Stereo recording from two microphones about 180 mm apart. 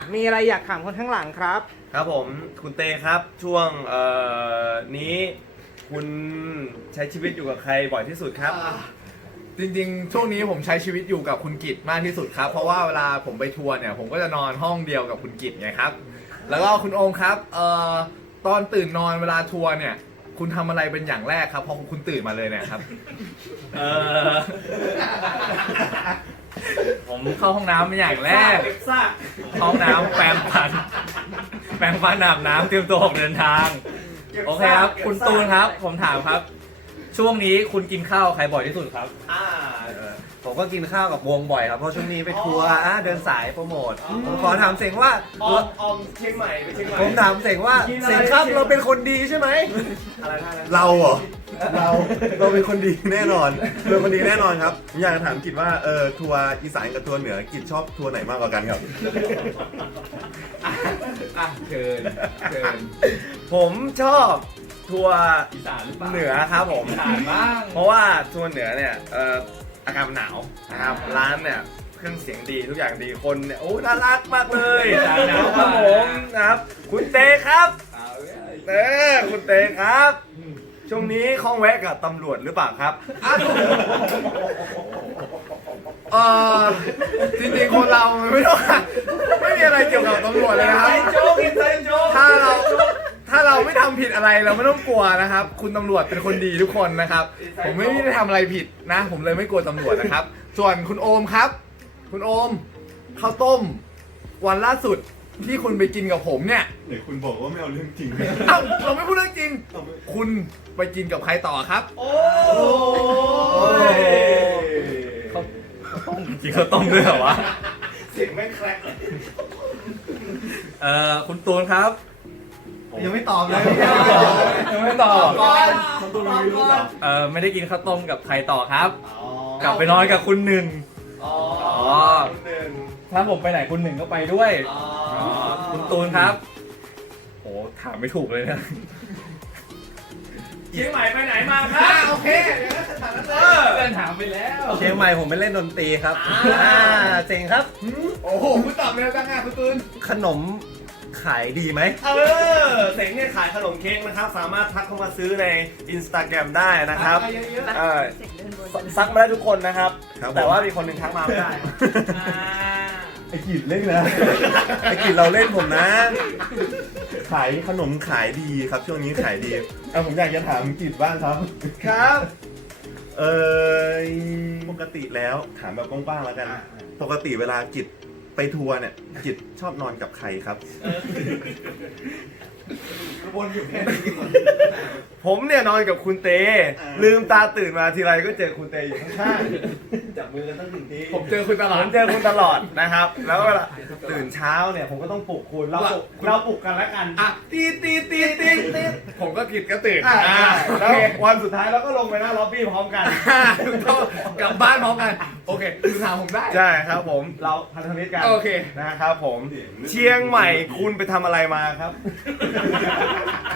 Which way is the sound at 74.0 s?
10° right (ahead or behind).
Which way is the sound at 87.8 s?
10° right (ahead or behind).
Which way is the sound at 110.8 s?
10° right (ahead or behind).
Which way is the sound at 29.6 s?
15° right (ahead or behind).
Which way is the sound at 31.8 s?
15° right (ahead or behind).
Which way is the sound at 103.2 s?
10° right (ahead or behind).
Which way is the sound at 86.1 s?
10° right (ahead or behind).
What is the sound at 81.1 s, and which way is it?
A man's voice, 10° right (ahead or behind).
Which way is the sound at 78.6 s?
5° right (ahead or behind).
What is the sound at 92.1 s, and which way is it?
A man's voice, 10° right (ahead or behind).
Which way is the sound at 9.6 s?
10° right (ahead or behind).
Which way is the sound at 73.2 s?
Centre (ahead or behind).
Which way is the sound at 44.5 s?
15° right (ahead or behind).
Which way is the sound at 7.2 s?
10° right (ahead or behind).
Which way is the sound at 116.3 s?
10° right (ahead or behind).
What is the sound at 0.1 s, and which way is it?
A woman's voice, 5° left (ahead or behind).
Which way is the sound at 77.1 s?
10° right (ahead or behind).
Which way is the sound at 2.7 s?
10° right (ahead or behind).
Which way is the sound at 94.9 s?
10° right (ahead or behind).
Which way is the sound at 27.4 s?
15° right (ahead or behind).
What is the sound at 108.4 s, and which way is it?
Speech, 10° right (ahead or behind).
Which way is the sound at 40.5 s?
15° right (ahead or behind).